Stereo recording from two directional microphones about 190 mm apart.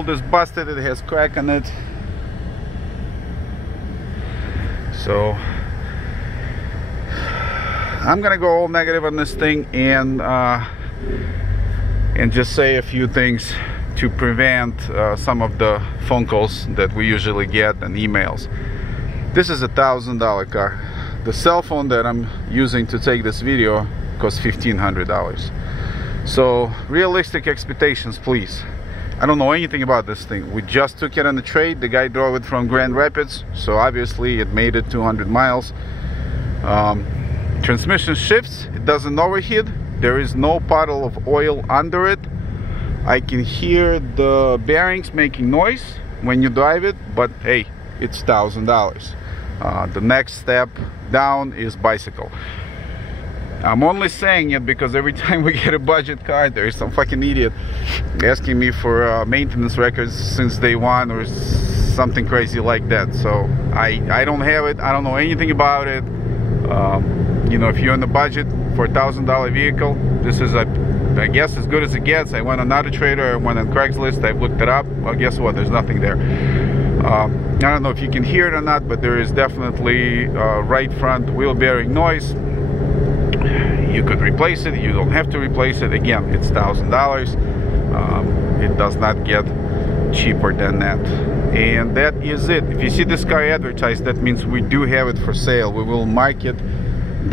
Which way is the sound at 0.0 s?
10° right (ahead or behind).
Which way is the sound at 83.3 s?
5° right (ahead or behind).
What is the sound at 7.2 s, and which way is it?
Speech, 30° right (ahead or behind).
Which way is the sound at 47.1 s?
10° right (ahead or behind).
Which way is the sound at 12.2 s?
10° right (ahead or behind).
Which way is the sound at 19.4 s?
15° right (ahead or behind).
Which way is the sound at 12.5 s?
35° right (ahead or behind).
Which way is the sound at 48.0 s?
40° right (ahead or behind).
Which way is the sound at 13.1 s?
10° right (ahead or behind).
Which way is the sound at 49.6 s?
15° right (ahead or behind).